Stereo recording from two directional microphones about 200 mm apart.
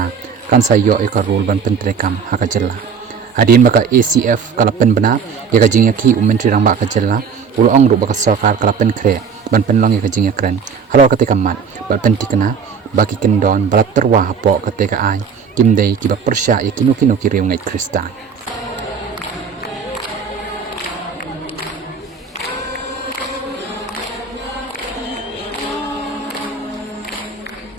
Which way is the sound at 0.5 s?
45° right (ahead or behind).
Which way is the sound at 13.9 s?
40° right (ahead or behind).